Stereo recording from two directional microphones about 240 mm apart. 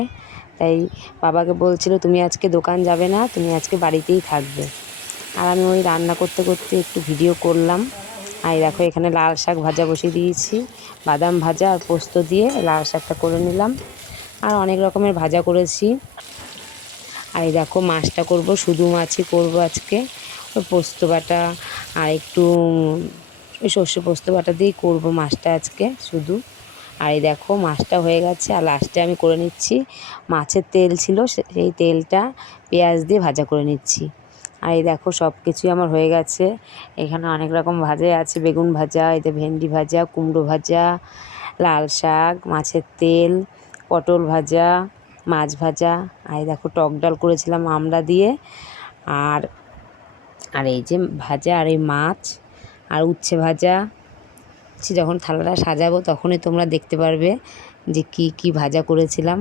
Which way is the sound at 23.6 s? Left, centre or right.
Left.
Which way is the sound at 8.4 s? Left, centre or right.
Left.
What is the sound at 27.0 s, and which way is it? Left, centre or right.
Speech, left.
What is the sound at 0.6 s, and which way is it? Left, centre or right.
Speech, left.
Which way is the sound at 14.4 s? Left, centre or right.
Left.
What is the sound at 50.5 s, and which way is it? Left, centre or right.
Speech, left.